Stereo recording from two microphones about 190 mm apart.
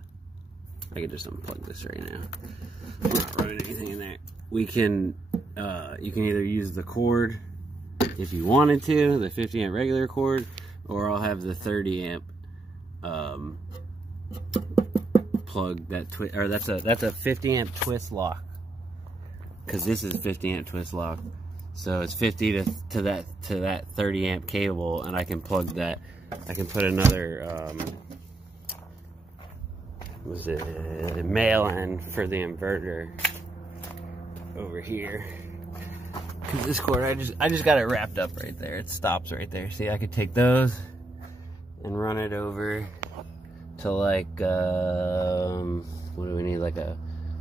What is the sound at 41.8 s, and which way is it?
Speech, 15° left (ahead or behind).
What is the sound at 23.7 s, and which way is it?
Speech, centre (ahead or behind).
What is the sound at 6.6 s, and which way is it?
Speech, 15° left (ahead or behind).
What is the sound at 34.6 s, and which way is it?
Speech, 10° right (ahead or behind).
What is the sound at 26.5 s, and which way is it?
Speech, 10° right (ahead or behind).